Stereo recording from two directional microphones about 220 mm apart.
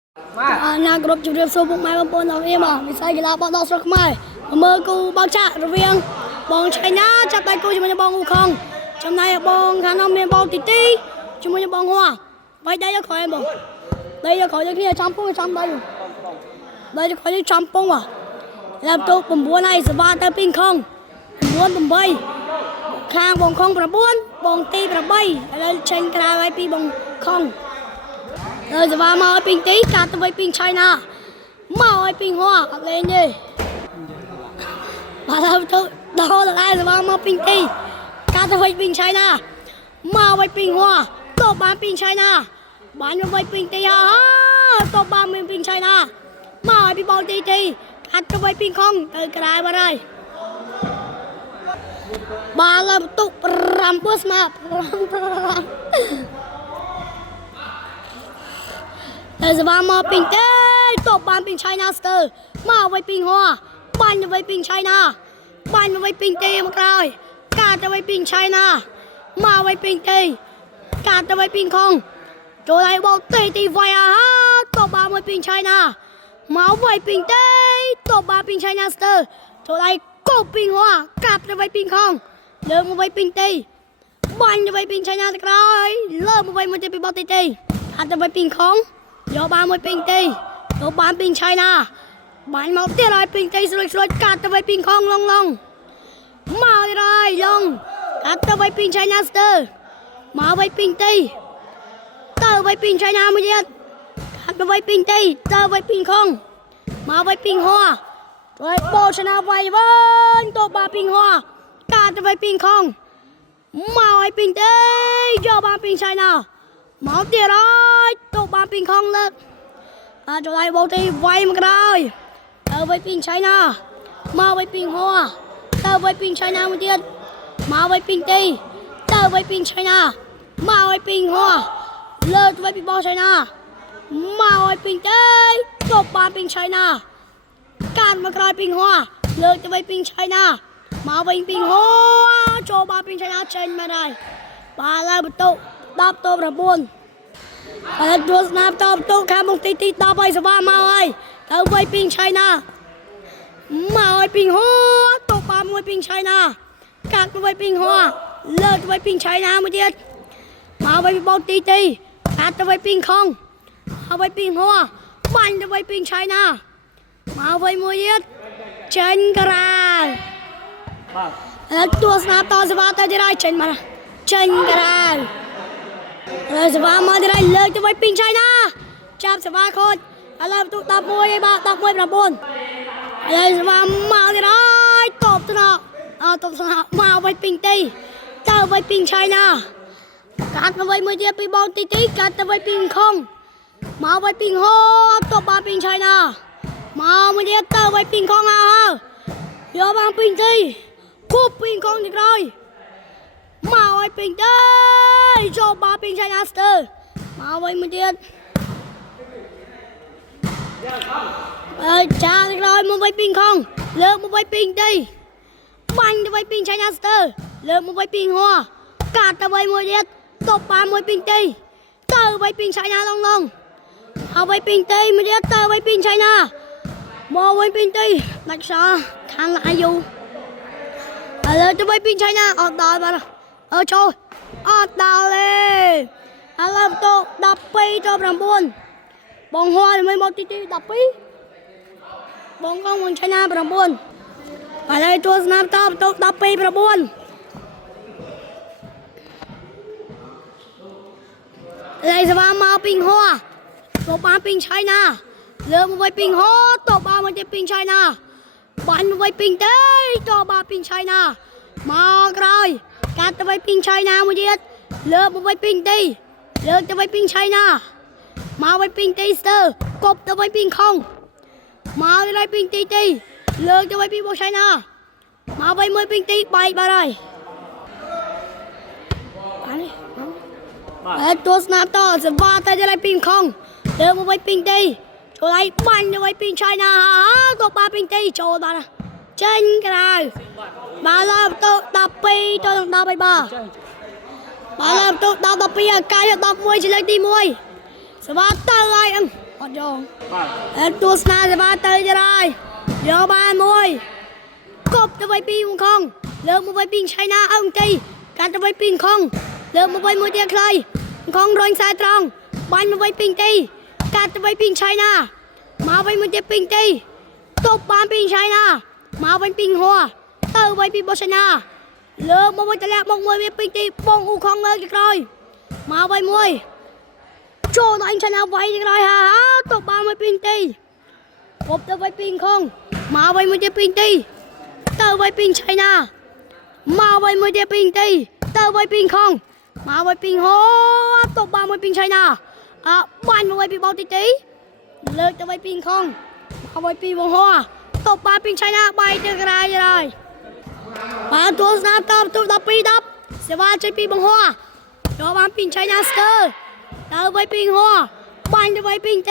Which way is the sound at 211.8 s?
25° left (ahead or behind).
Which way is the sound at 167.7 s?
40° left (ahead or behind).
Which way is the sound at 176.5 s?
20° left (ahead or behind).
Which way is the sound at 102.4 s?
35° left (ahead or behind).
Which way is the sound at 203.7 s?
30° left (ahead or behind).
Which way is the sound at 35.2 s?
25° left (ahead or behind).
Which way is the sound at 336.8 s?
35° left (ahead or behind).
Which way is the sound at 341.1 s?
30° left (ahead or behind).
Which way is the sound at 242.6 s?
35° left (ahead or behind).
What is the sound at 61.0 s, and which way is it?
A woman's voice, 30° left (ahead or behind).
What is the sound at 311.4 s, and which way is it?
A woman's voice, 35° left (ahead or behind).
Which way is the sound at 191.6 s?
20° left (ahead or behind).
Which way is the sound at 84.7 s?
30° left (ahead or behind).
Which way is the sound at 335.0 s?
30° left (ahead or behind).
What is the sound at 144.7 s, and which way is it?
A woman's voice, 30° left (ahead or behind).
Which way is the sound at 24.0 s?
30° left (ahead or behind).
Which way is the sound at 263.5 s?
35° left (ahead or behind).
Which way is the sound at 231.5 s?
25° left (ahead or behind).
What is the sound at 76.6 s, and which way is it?
Speech, 35° left (ahead or behind).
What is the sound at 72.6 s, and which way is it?
Speech, 35° left (ahead or behind).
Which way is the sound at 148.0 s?
25° left (ahead or behind).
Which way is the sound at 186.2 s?
30° left (ahead or behind).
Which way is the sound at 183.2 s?
25° left (ahead or behind).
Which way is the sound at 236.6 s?
25° left (ahead or behind).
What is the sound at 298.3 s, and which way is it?
Music, 25° left (ahead or behind).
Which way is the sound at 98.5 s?
30° left (ahead or behind).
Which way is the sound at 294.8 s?
25° left (ahead or behind).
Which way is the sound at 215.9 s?
30° left (ahead or behind).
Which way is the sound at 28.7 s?
25° left (ahead or behind).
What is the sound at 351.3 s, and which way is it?
Speech, 30° left (ahead or behind).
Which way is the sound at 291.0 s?
30° left (ahead or behind).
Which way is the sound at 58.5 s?
25° left (ahead or behind).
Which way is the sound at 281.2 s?
25° left (ahead or behind).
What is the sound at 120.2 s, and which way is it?
A child's voice, 25° left (ahead or behind).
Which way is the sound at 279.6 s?
25° left (ahead or behind).